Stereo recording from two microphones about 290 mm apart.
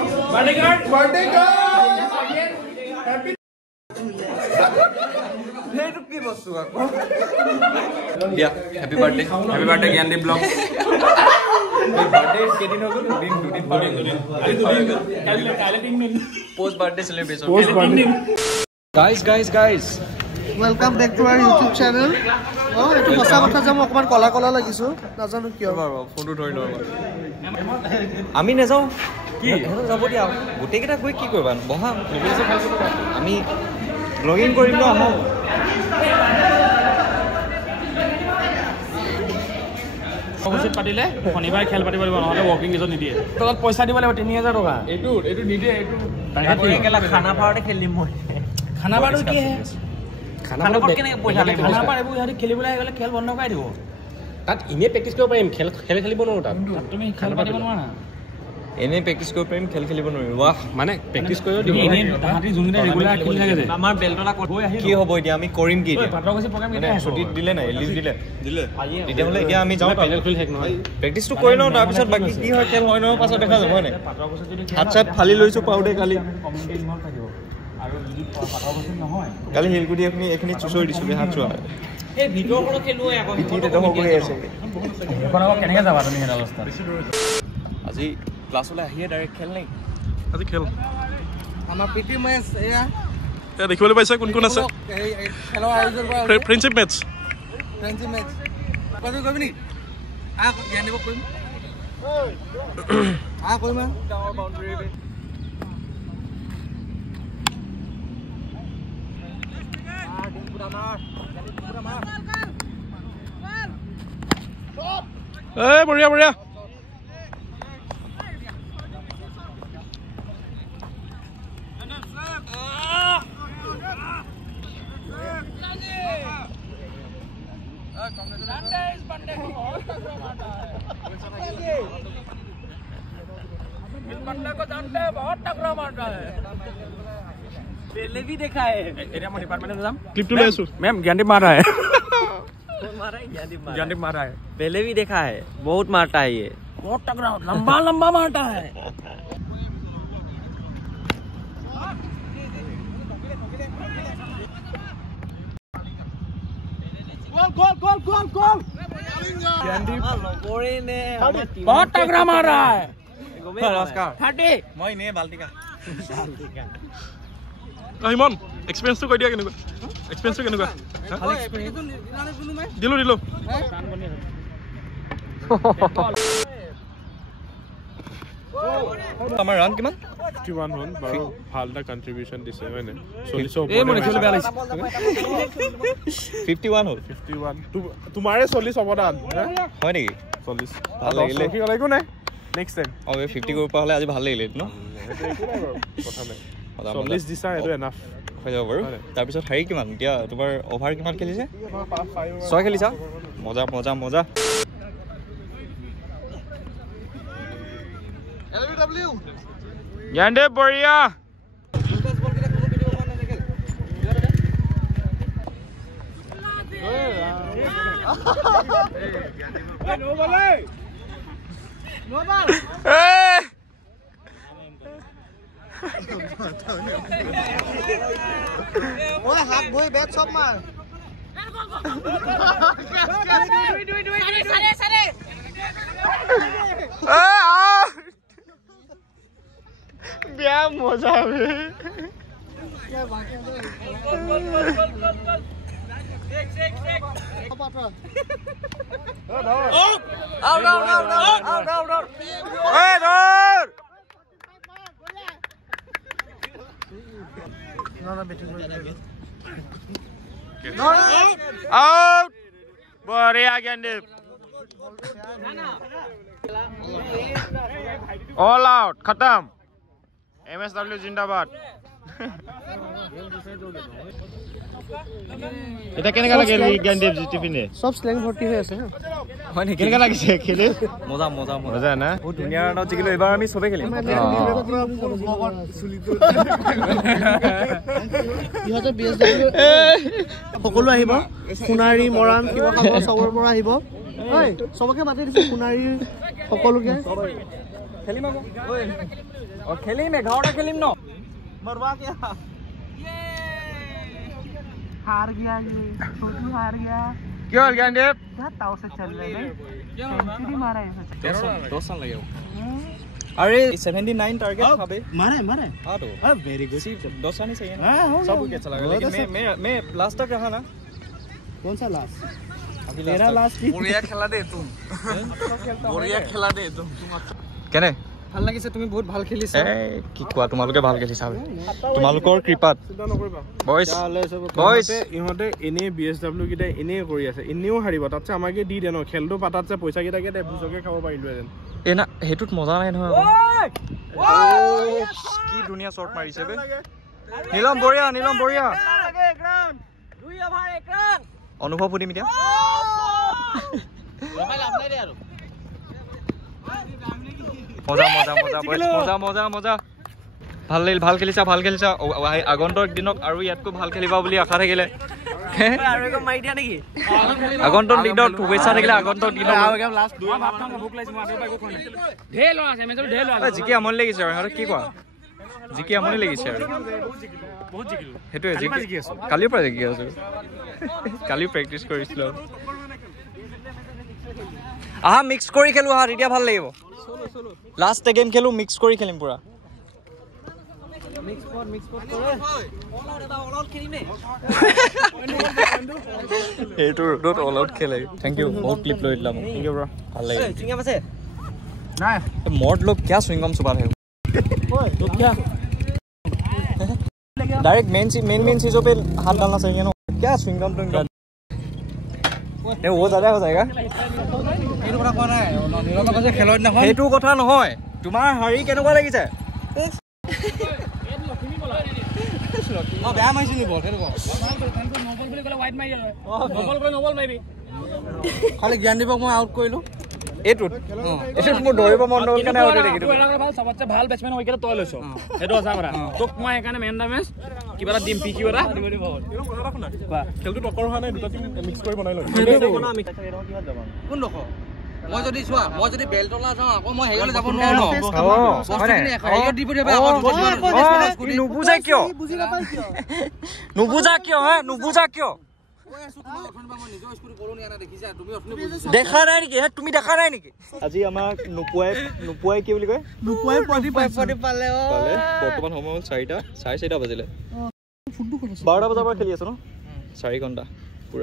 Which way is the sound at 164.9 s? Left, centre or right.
Right.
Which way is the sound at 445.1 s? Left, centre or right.
Centre.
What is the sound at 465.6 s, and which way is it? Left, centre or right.
Speech, right.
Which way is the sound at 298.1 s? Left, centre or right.
Centre.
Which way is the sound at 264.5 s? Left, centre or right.
Left.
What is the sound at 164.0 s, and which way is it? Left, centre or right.
Speech, centre.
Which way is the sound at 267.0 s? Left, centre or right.
Right.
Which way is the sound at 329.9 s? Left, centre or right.
Centre.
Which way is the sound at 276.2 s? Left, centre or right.
Centre.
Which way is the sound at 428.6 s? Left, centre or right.
Centre.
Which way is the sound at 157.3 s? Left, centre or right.
Centre.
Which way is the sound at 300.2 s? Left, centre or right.
Centre.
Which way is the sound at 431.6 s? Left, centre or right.
Centre.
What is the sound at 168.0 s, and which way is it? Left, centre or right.
Speech, centre.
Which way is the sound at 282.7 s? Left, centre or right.
Centre.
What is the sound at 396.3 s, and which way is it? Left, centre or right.
A man's voice, centre.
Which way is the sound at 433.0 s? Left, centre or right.
Right.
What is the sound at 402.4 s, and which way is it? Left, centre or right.
Speech, centre.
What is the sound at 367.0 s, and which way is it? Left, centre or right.
A man's voice, centre.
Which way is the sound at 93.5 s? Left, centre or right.
Centre.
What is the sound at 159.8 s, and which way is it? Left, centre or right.
Speech, centre.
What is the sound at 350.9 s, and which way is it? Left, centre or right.
Speech, right.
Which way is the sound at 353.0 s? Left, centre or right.
Right.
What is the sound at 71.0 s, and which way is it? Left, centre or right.
Speech, centre.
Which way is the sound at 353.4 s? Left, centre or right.
Centre.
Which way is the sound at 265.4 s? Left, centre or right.
Right.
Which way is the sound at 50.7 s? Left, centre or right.
Centre.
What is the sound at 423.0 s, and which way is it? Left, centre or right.
Speech, right.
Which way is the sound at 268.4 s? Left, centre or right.
Centre.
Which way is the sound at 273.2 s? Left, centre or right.
Centre.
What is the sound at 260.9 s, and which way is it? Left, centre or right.
Speech, left.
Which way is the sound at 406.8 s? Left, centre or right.
Centre.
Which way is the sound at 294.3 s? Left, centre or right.
Centre.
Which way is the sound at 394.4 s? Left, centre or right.
Centre.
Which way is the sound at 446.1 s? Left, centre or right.
Right.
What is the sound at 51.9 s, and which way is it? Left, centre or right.
Speech, centre.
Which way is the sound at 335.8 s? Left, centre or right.
Centre.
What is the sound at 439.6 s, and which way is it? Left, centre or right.
Speech, centre.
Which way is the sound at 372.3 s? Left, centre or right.
Right.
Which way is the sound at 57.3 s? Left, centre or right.
Centre.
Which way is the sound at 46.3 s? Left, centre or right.
Centre.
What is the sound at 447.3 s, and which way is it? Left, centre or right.
Speech, centre.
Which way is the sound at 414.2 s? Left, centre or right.
Centre.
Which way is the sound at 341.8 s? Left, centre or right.
Centre.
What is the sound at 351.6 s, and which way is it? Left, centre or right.
Speech, centre.